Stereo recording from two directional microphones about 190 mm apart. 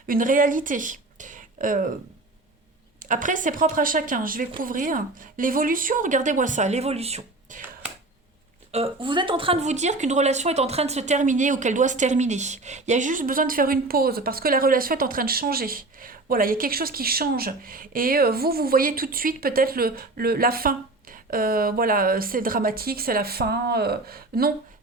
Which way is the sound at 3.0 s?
45° right (ahead or behind).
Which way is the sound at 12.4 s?
40° right (ahead or behind).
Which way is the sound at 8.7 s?
30° right (ahead or behind).